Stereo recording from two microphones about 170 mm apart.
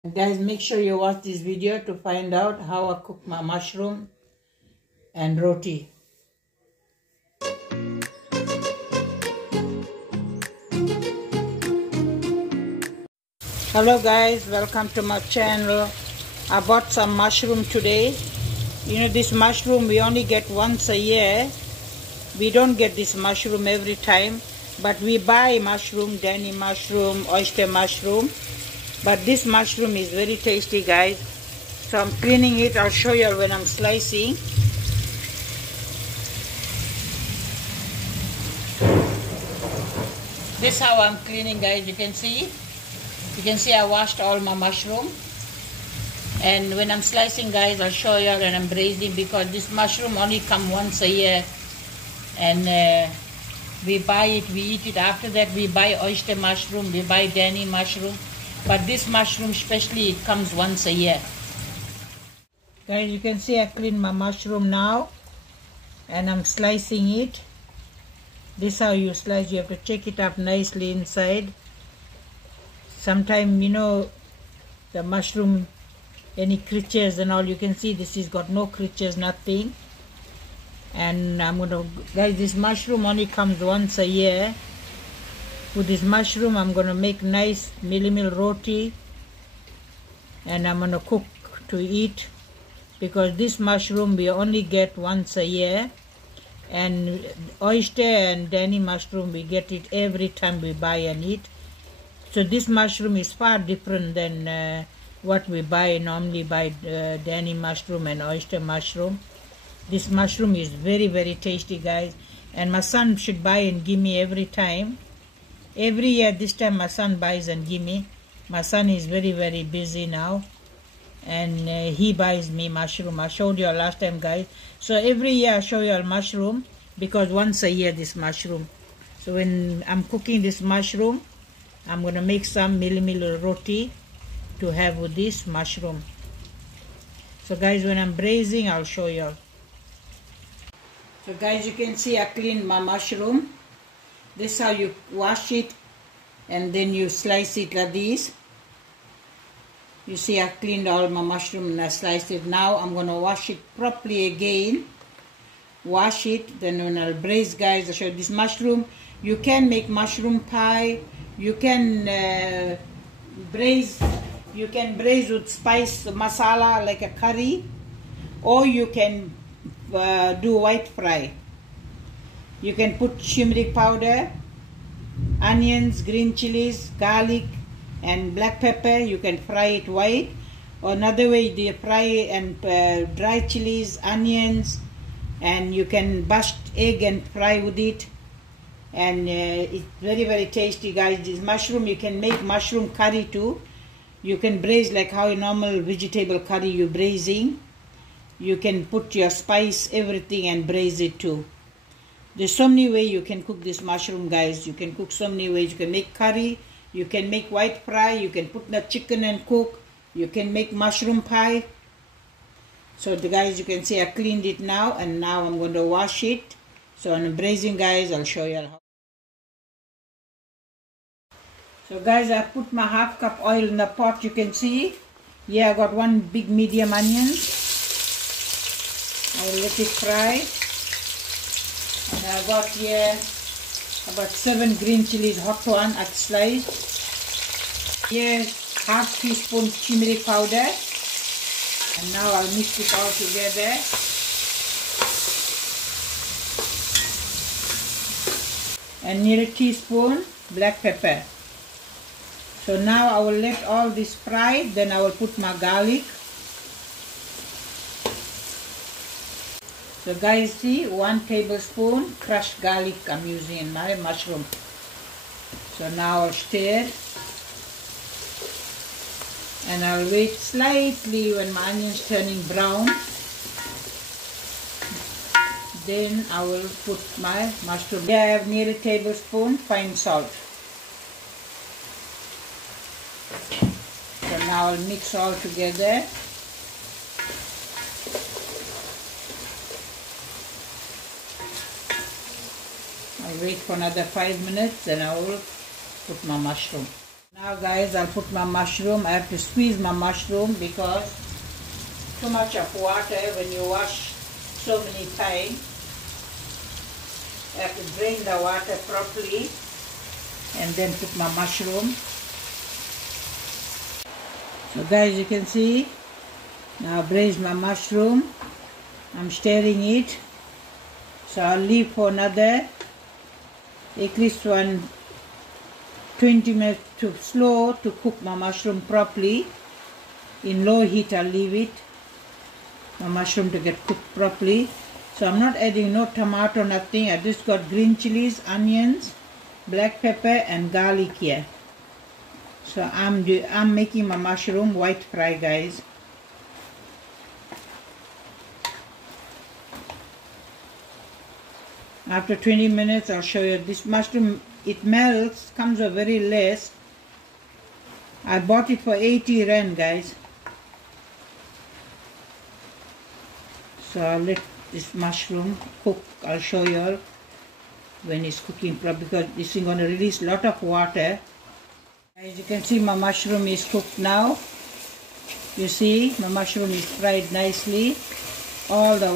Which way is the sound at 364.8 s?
50° right (ahead or behind).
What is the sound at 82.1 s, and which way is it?
Speech, 50° left (ahead or behind).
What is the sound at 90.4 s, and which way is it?
Speech, 30° left (ahead or behind).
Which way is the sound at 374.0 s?
55° right (ahead or behind).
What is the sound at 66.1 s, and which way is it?
Speech, 30° left (ahead or behind).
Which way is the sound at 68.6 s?
30° left (ahead or behind).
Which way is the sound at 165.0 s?
50° right (ahead or behind).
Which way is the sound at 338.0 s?
50° right (ahead or behind).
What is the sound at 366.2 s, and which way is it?
Speech, 50° right (ahead or behind).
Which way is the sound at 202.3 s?
40° right (ahead or behind).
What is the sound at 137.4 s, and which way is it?
Speech, 45° left (ahead or behind).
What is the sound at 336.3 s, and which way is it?
Speech, 55° right (ahead or behind).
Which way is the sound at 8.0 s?
Centre (ahead or behind).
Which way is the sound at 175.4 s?
50° right (ahead or behind).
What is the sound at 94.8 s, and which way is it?
Speech, 30° left (ahead or behind).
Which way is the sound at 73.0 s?
30° left (ahead or behind).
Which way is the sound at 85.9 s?
30° left (ahead or behind).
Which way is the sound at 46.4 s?
50° left (ahead or behind).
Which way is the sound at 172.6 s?
45° right (ahead or behind).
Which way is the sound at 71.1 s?
30° left (ahead or behind).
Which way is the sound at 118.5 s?
40° left (ahead or behind).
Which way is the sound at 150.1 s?
50° right (ahead or behind).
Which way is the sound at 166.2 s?
40° right (ahead or behind).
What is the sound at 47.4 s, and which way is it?
Speech, 45° left (ahead or behind).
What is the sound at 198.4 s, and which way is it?
A woman's voice, 45° right (ahead or behind).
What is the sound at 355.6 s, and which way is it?
Speech, 50° right (ahead or behind).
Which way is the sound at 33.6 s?
45° left (ahead or behind).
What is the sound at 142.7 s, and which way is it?
Speech, 55° right (ahead or behind).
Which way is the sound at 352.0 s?
50° right (ahead or behind).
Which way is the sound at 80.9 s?
30° left (ahead or behind).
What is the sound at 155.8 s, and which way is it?
Speech, 50° right (ahead or behind).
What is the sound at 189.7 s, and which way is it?
A woman's voice, 45° right (ahead or behind).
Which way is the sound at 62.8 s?
30° left (ahead or behind).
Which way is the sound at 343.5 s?
55° right (ahead or behind).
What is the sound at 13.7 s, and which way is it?
Speech, 35° left (ahead or behind).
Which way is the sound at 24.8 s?
30° left (ahead or behind).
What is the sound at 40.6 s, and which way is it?
A woman's voice, 50° left (ahead or behind).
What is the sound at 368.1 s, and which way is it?
Speech, 50° right (ahead or behind).